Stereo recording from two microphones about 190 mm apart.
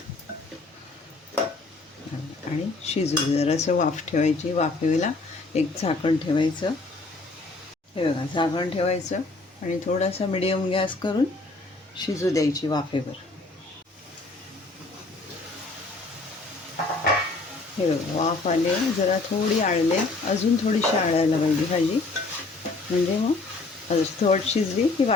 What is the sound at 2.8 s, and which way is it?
Cutlery, 35° left (ahead or behind).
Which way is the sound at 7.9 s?
25° left (ahead or behind).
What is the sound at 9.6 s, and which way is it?
Cutlery, 40° left (ahead or behind).